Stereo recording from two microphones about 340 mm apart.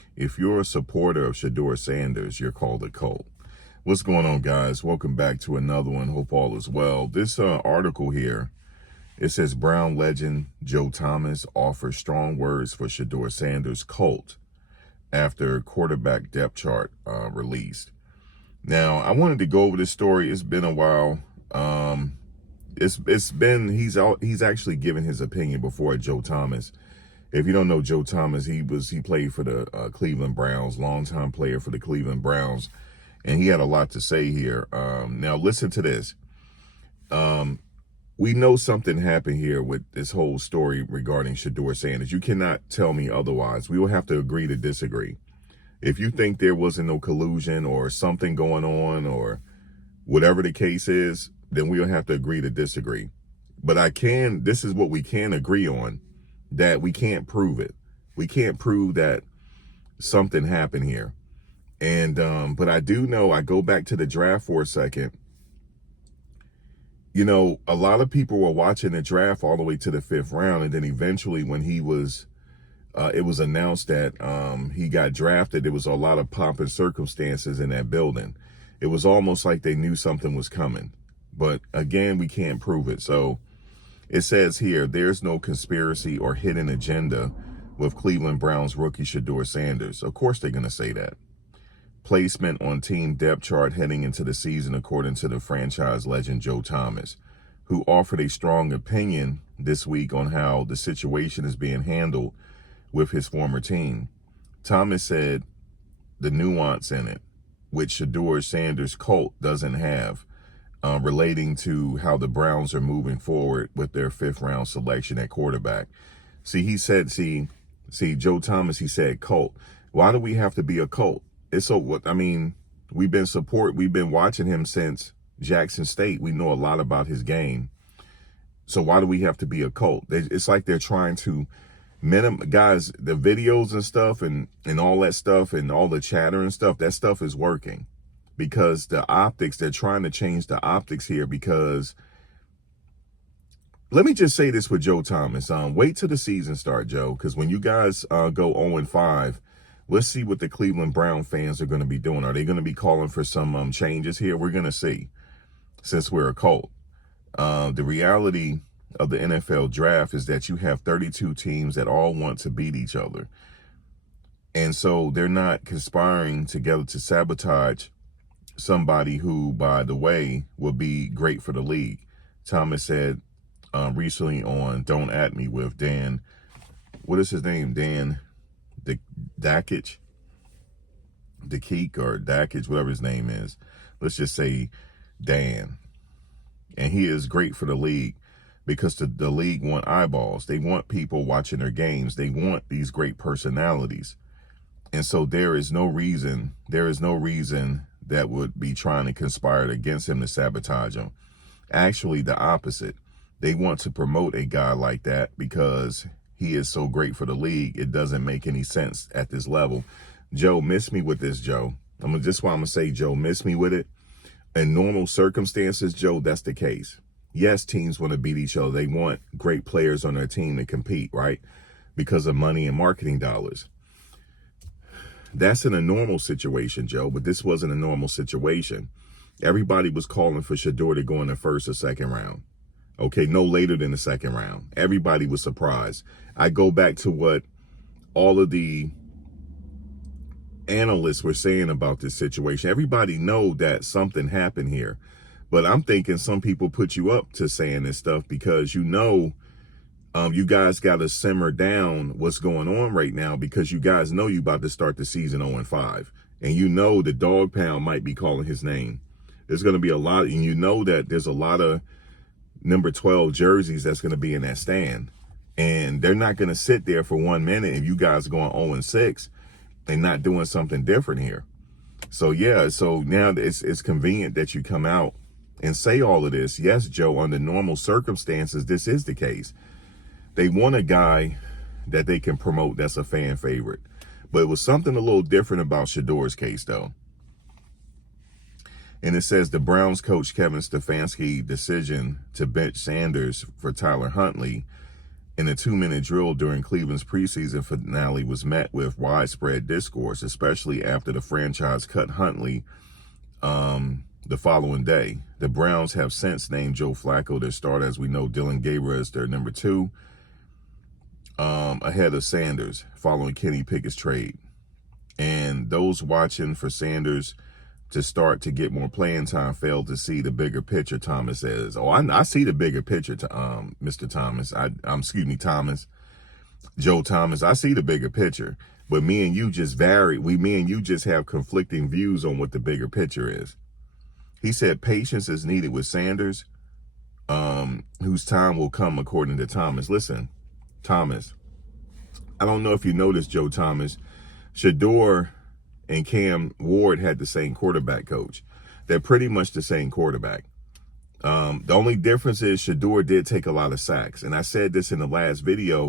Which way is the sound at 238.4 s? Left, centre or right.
Centre.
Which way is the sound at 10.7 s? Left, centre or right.
Centre.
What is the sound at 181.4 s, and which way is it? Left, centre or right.
Speech, centre.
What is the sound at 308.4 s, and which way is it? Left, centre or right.
Speech, centre.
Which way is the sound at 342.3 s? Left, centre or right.
Centre.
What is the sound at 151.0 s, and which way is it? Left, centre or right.
Speech, right.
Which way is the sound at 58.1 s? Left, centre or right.
Centre.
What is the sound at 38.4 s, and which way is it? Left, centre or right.
Speech, centre.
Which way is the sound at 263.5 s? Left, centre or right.
Centre.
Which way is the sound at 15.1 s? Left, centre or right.
Centre.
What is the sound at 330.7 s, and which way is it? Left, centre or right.
Speech, centre.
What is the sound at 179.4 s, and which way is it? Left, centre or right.
Speech, centre.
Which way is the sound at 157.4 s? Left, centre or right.
Centre.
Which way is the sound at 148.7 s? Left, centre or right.
Centre.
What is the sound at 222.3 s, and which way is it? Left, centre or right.
Speech, centre.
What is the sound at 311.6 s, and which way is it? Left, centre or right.
Speech, centre.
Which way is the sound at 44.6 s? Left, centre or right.
Centre.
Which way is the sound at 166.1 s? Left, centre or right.
Centre.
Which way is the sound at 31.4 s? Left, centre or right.
Centre.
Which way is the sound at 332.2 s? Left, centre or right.
Centre.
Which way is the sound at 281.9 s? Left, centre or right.
Centre.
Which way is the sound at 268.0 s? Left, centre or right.
Centre.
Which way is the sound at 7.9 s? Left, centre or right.
Centre.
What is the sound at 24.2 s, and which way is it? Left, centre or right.
Speech, centre.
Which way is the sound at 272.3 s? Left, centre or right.
Centre.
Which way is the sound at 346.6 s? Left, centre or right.
Centre.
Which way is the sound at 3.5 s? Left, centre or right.
Centre.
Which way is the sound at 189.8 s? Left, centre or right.
Centre.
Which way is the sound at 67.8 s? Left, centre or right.
Centre.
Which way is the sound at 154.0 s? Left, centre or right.
Centre.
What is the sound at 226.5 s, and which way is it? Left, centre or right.
Speech, centre.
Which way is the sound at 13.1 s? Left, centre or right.
Centre.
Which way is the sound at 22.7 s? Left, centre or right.
Centre.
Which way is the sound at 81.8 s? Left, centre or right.
Centre.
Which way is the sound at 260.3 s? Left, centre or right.
Centre.